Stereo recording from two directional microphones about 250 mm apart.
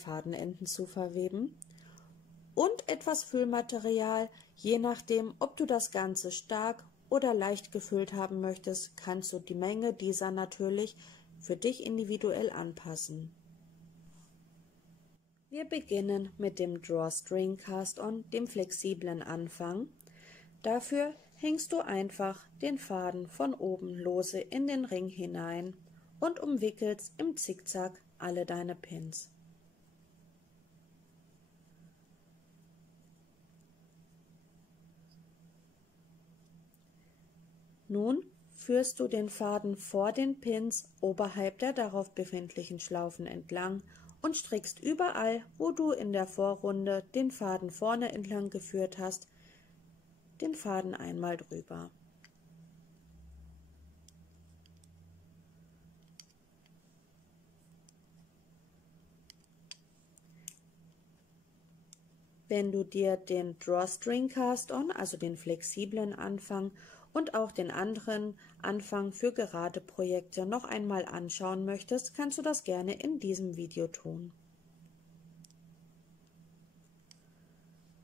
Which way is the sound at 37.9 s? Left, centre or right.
Centre.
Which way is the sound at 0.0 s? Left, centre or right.
Centre.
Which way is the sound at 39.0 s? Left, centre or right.
Centre.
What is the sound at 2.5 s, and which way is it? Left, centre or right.
Speech, centre.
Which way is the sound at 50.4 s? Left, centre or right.
Centre.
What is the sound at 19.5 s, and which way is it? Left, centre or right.
A woman's voice, centre.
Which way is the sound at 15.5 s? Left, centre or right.
Centre.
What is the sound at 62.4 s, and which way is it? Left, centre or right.
Speech, centre.